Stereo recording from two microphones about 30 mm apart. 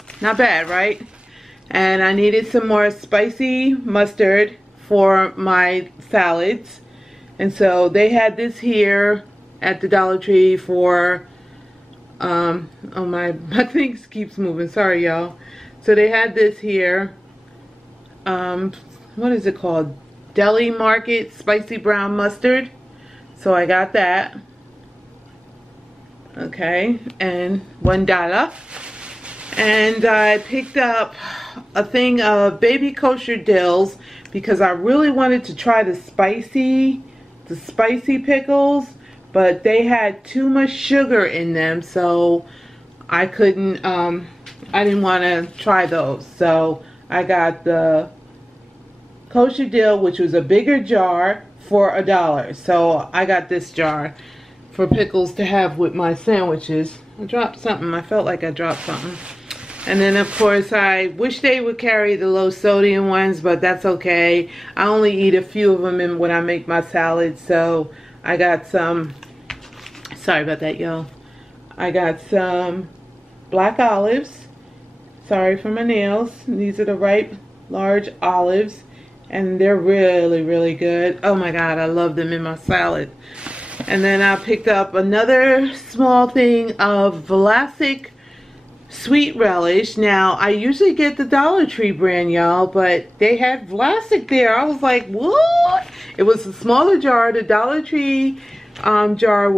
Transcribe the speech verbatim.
Not bad, right? And I needed some more spicy mustard for my salads. And so they had this here at the Dollar Tree for, um, oh my, my things keeps moving, sorry y'all. So they had this here, um, what is it called? Deli Market Spicy Brown Mustard. So I got that. Okay, and one dollar. And I picked up a thing of baby kosher dills because I really wanted to try the spicy, the spicy pickles, but they had too much sugar in them, so I couldn't, um, I didn't want to try those. So I got the kosher dill, which was a bigger jar, for a dollar. So I got this jar for pickles to have with my sandwiches. I dropped something. I felt like I dropped something. And then of course I wish they would carry the low sodium ones, but that's okay. I only eat a few of them in when I make my salad, so I got some, sorry about that y'all. I got some black olives. Sorry for my nails. These are the ripe large olives and they're really really good. Oh my god, I love them in my salad. And then I picked up another small thing of Vlasic sweet relish. Now I usually get the Dollar Tree brand, y'all, but they had Vlasic there. I was like, what? It was a smaller jar. The Dollar Tree um, jar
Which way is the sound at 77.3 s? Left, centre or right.
Right.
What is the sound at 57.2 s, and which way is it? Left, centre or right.
Speech, centre.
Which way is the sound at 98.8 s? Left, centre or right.
Centre.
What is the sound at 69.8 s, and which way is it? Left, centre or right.
Speech, centre.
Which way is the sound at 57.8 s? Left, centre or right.
Centre.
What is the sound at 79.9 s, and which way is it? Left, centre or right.
Speech, right.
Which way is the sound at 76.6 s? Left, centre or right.
Right.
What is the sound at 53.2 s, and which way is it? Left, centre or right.
Speech, centre.